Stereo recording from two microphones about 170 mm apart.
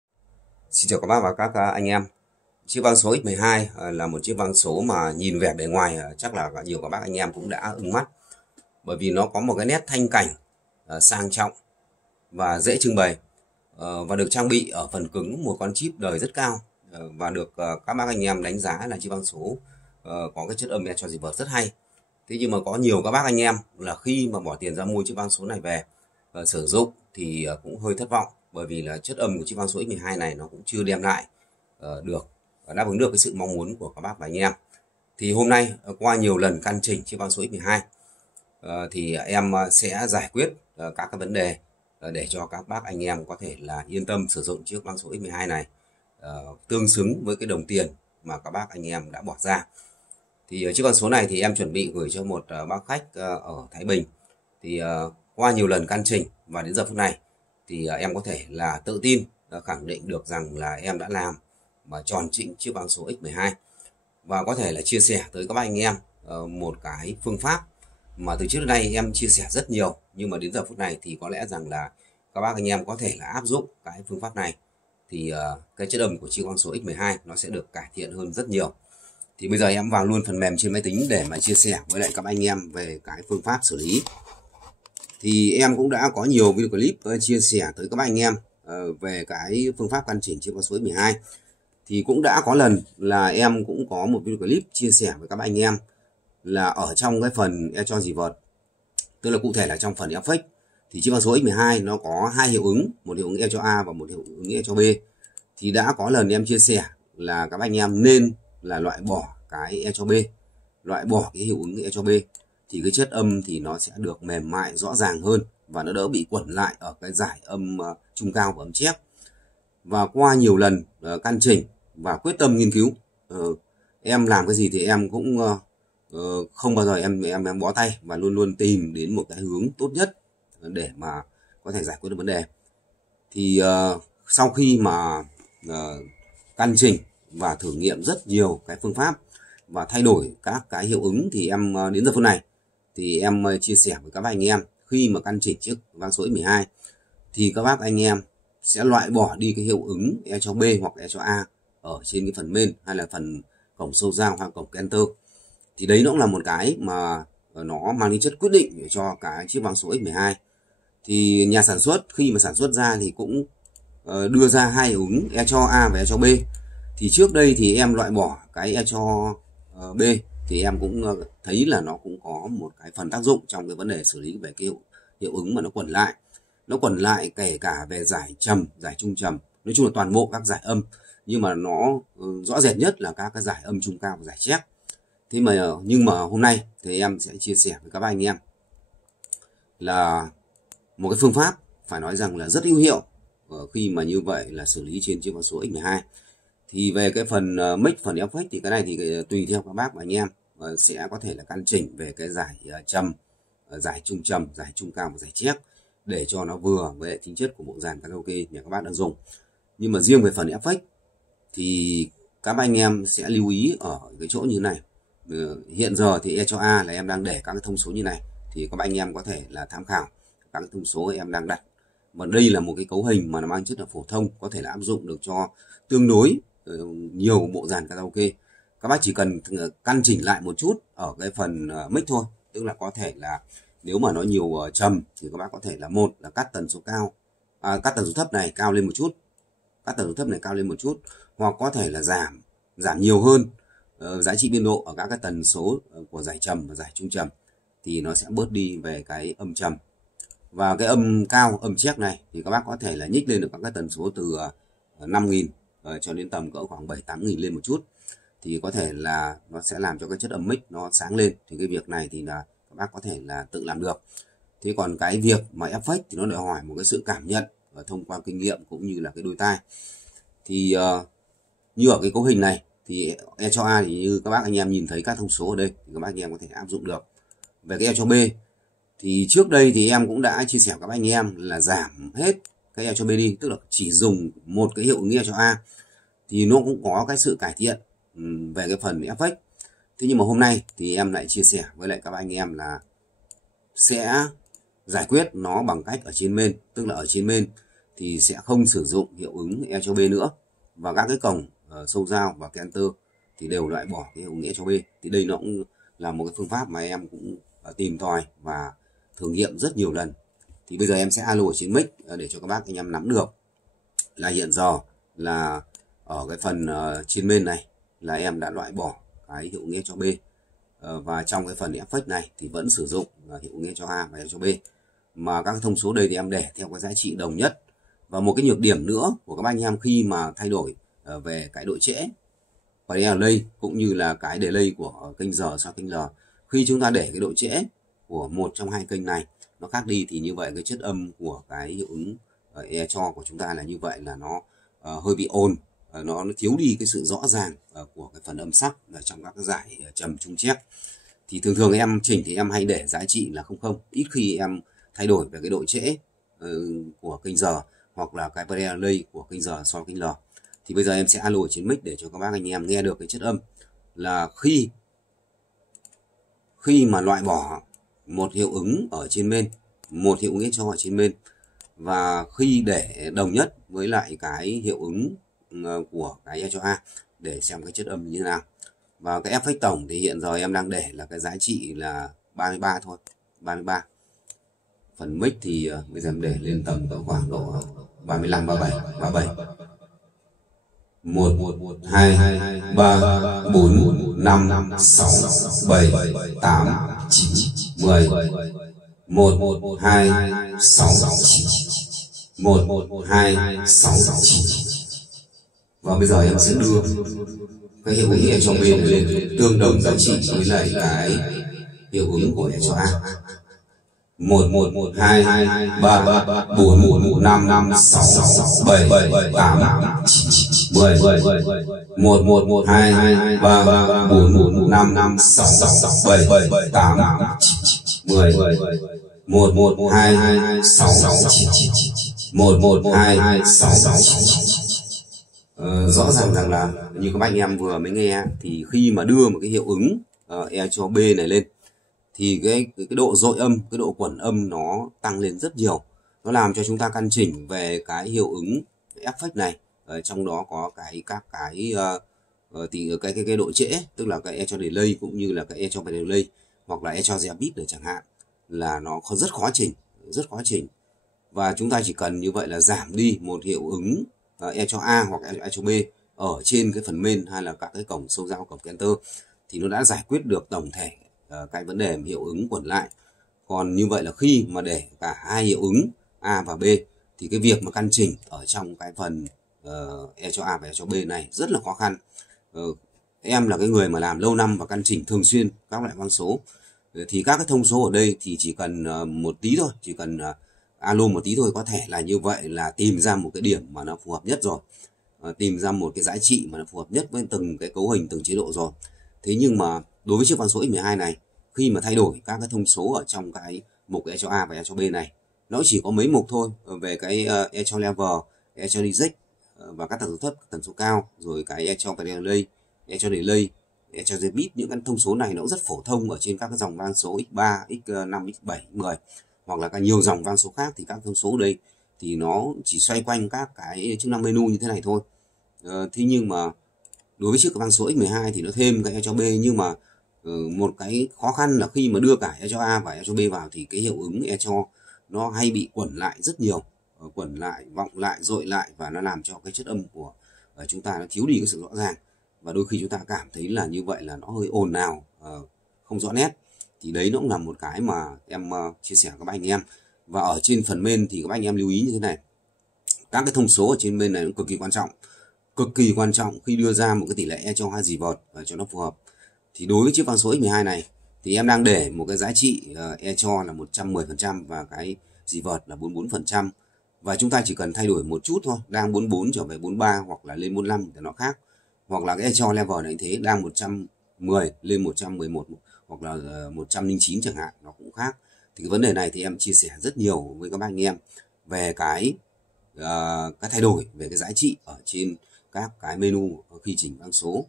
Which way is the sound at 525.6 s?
20° right (ahead or behind).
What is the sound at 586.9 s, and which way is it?
Speech, 15° left (ahead or behind).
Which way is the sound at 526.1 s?
5° right (ahead or behind).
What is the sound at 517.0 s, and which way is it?
Speech, 5° right (ahead or behind).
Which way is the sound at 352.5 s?
5° right (ahead or behind).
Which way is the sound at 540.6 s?
5° right (ahead or behind).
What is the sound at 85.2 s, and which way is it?
A man's voice, 5° right (ahead or behind).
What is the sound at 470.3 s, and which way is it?
Speech, 5° right (ahead or behind).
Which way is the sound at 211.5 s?
10° right (ahead or behind).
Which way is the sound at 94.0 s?
15° right (ahead or behind).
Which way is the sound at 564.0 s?
5° right (ahead or behind).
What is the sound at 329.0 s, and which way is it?
Speech, 10° right (ahead or behind).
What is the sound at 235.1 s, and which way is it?
Speech, 15° right (ahead or behind).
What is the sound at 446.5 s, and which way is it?
Speech, 5° right (ahead or behind).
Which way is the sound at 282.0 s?
10° right (ahead or behind).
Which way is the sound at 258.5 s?
15° right (ahead or behind).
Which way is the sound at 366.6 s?
5° right (ahead or behind).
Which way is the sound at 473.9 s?
5° right (ahead or behind).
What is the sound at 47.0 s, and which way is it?
Speech, centre (ahead or behind).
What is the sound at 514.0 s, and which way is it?
Speech, 5° right (ahead or behind).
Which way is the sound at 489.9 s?
Centre (ahead or behind).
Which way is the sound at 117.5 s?
10° right (ahead or behind).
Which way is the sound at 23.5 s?
Centre (ahead or behind).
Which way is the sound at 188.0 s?
10° right (ahead or behind).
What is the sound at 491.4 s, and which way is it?
Speech, 5° right (ahead or behind).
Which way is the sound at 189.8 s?
10° right (ahead or behind).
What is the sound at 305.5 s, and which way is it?
Speech, 10° right (ahead or behind).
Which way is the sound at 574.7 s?
5° right (ahead or behind).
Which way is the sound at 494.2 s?
5° right (ahead or behind).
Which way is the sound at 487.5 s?
5° right (ahead or behind).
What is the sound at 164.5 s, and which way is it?
Speech, 10° right (ahead or behind).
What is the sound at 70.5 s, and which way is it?
A man's voice, centre (ahead or behind).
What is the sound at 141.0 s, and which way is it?
Speech, 10° right (ahead or behind).